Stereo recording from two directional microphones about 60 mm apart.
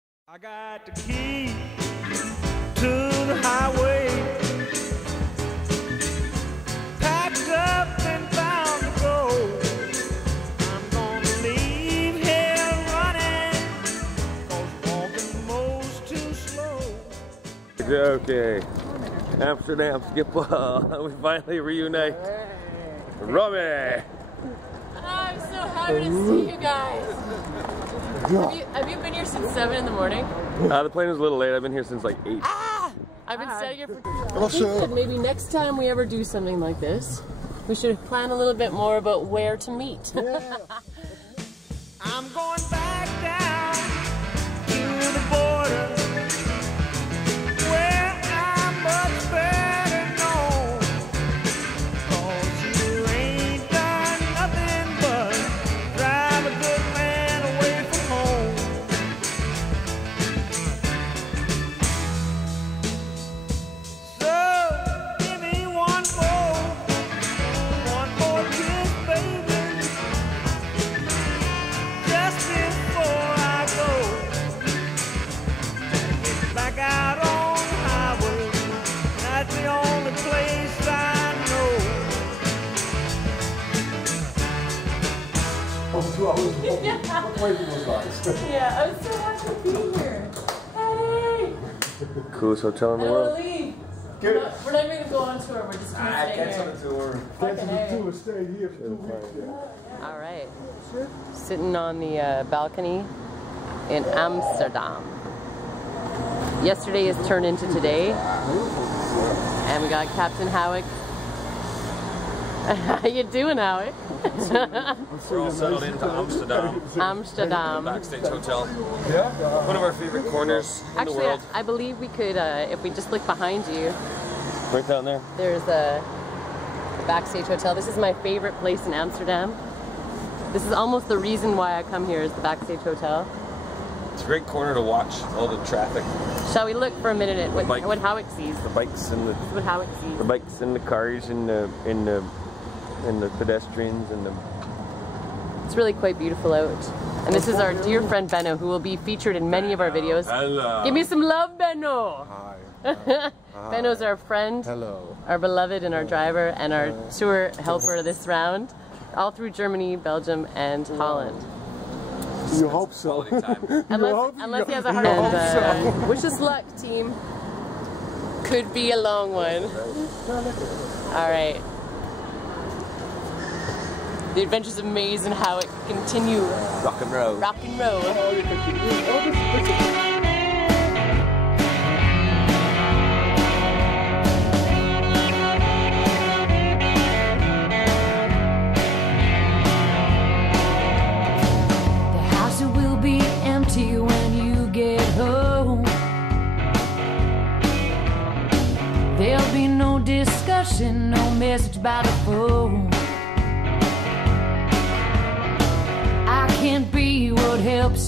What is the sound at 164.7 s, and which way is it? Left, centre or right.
Speech, centre.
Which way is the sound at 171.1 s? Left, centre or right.
Centre.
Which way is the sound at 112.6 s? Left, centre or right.
Centre.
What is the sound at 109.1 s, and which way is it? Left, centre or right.
Vehicle, right.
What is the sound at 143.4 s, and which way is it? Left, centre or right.
Speech, left.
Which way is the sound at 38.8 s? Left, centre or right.
Centre.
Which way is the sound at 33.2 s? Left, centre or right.
Right.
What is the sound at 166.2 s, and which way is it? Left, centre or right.
Speech, left.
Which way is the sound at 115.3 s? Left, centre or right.
Left.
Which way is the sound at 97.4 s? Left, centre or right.
Left.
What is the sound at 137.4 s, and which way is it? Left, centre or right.
Speech, left.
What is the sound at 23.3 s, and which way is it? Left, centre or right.
Speech, centre.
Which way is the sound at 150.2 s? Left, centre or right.
Right.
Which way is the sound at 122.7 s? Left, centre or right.
Centre.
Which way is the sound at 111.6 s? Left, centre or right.
Centre.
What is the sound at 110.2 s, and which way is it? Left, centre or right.
Speech, centre.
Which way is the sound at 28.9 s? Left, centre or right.
Centre.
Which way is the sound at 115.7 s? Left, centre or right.
Centre.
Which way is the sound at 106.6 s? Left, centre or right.
Centre.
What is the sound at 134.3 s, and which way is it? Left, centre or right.
Speech, centre.